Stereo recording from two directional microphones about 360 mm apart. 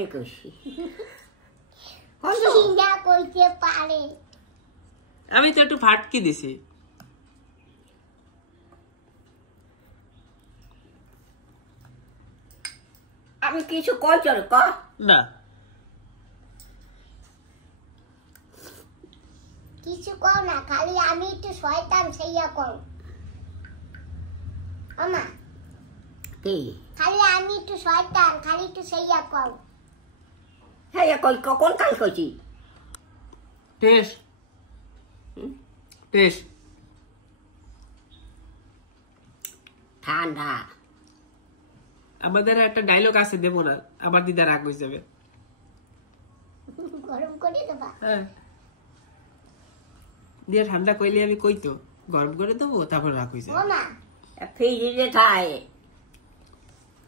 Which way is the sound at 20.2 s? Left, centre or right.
Right.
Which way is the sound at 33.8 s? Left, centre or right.
Left.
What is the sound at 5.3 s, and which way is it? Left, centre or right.
A woman's voice, centre.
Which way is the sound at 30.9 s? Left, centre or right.
Centre.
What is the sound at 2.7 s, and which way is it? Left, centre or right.
Child singing, right.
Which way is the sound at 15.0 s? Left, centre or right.
Centre.